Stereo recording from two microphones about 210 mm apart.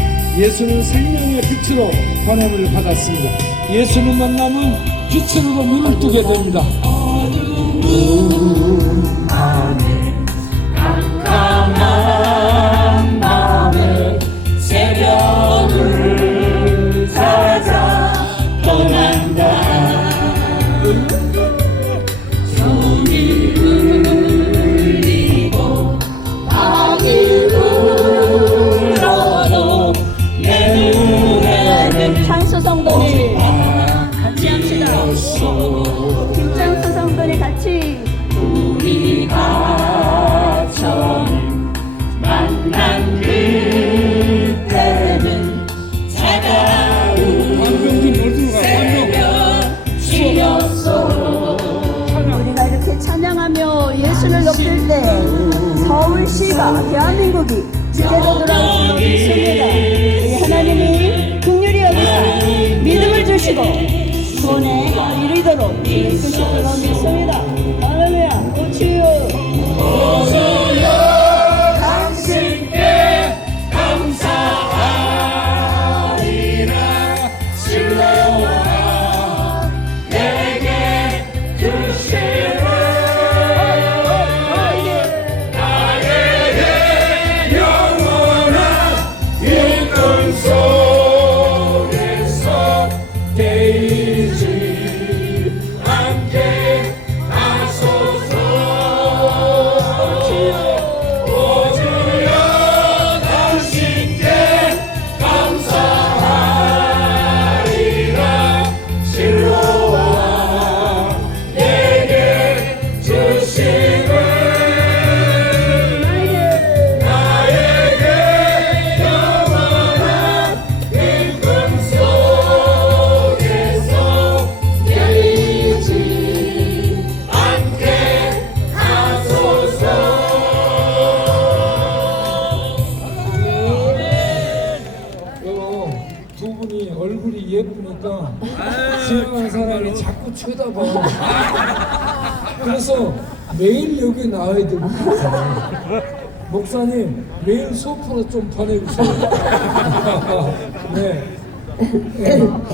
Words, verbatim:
예수는 생명의 빛으로 변함을 받았습니다. 예수는 만나면 빛으로 눈을 뜨게 됩니다. 어두운 밤에 깜깜한 밤에 새벽을 찾아 떠난다. 종이 울리고 밤이 울어도 내 눈에는 찬수 성도님 같이 합시다. 김창수 성도님 같이. 우리가 처음 만난 그때는 차가운 새벽이었어. 우리가 이렇게 찬양하며 예수를 높일 때 서울시가 대한민국이 제대로 돌아오는 것을 믿습니다. 하나님이 긍휼히 여기사 믿음을 주시고 손에 이르도록 이끄시도록 믿습니다. 할렐루야. 오주여 오주여 당신께 감사하리라. 실로와 내게 주시는 나에게 영원한 이끌 속에서 깨이지 않게 하소서. 오주여 당신께 감사하리라. 실로와 내게 주시는 나에게 영원한 임금 속에서 깨이지 않게 하소서. 두 분이 얼굴이 예쁘니까 지나가는 사람이 자꾸 쳐다봐. 그래서 매일 여기 나와야 되고. 목사님 매일 소프로 좀 보내주세요. 네. 네.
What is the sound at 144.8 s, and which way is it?
Speech, 15° right (ahead or behind).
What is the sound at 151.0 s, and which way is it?
A man's voice, 45° right (ahead or behind).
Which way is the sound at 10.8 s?
5° right (ahead or behind).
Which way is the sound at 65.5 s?
30° right (ahead or behind).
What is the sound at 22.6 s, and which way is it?
Music, 60° right (ahead or behind).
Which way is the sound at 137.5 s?
35° right (ahead or behind).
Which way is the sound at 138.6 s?
55° left (ahead or behind).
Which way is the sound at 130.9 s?
40° right (ahead or behind).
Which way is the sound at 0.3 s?
40° right (ahead or behind).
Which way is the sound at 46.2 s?
30° left (ahead or behind).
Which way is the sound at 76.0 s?
30° left (ahead or behind).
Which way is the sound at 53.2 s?
20° right (ahead or behind).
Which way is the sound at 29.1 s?
20° left (ahead or behind).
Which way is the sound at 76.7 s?
45° left (ahead or behind).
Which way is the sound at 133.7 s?
25° right (ahead or behind).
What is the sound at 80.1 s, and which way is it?
Music, centre (ahead or behind).